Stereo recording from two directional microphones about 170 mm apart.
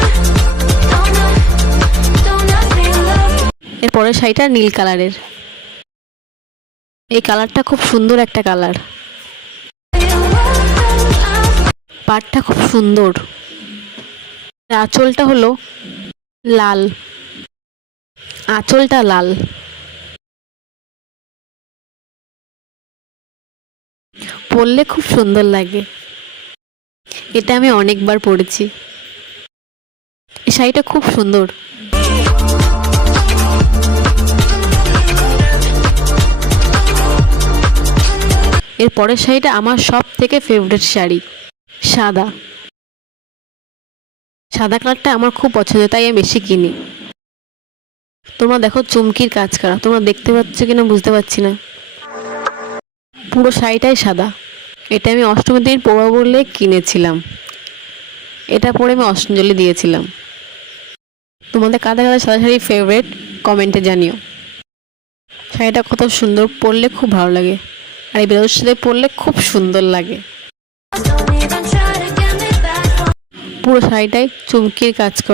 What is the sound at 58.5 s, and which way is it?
Speech, 65° right (ahead or behind).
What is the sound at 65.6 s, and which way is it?
Speech, 75° right (ahead or behind).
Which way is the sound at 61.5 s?
65° right (ahead or behind).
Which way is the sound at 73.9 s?
65° right (ahead or behind).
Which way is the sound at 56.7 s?
60° right (ahead or behind).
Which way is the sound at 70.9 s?
Centre (ahead or behind).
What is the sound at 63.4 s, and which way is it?
Speech, 55° right (ahead or behind).